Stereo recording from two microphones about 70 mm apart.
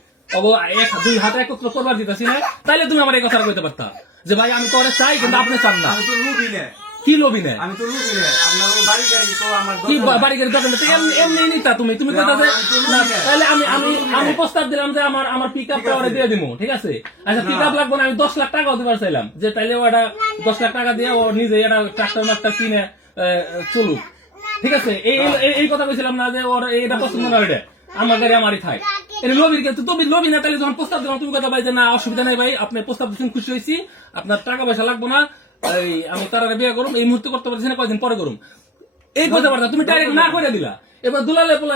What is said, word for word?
দুই হাতে একত্র করবার দিতেছি না, তাইলে তুমি আমার এই কথা কইতে পারতা যে ভাই আমি তো চাই কিন্তু আপনি চান না। কি লোভী নেই? আমি তো লোভী নেই, আপনার বাড়ি গাড়ি তো আমার কি বাড়ি গাড়ি দরকার নেই, এমনি নিতা তুমি তুমি কইতা যে তাহলে আমি আমি আমি প্রস্তাব দিলাম যে আমার আমার পিকআপটা ওরে দিয়ে দিমু, ঠিক আছে? আচ্ছা পিকআপ লাগবে না, আমি দশ লাখ টাকা দিবার চাইলাম যে তাইলে ওটা দশ লাখ টাকা দিয়ে ও নিজে এটা ট্রাক্টর মাক্টর কিনে চলুক, ঠিক আছে? এই এই কথা কইছিলাম না যে ওর এটা পছন্দ না, এটা আমার গাড়ি আমারই থাক। লোভীর ক্ষেত্রে তুমি লোভী না, তাহলে যখন প্রস্তাব দিলাম তুমি কথা ভাই যে না অসুবিধা নেই ভাই, আপনি প্রস্তাব দিচ্ছেন, খুশি হয়েছি, আপনার টাকা পয়সা লাগবো না, আমি তারা বিয়ে করুম, এই মুহূর্তে করতে পারছি না, কয়েকদিন পরে করুম, এই কথা বার্তা তুমি ডাইরেক্ট না করে দিলা। এবার দুলালে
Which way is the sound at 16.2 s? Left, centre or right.
Left.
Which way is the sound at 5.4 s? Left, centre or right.
Left.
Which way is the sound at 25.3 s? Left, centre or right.
Left.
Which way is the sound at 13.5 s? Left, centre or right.
Left.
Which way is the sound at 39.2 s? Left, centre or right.
Left.